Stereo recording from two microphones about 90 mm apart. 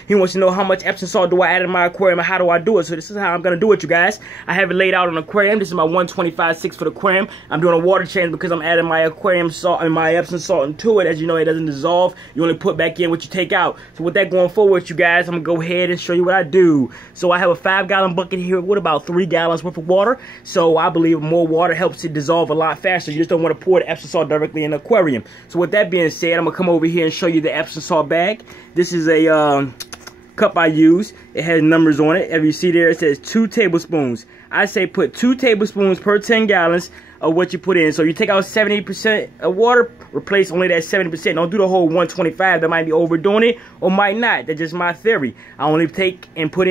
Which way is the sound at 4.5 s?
Centre (ahead or behind).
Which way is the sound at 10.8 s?
55° right (ahead or behind).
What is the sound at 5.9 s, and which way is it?
Speech, 50° right (ahead or behind).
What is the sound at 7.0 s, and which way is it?
Speech, 65° right (ahead or behind).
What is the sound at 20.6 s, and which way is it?
Speech, 35° left (ahead or behind).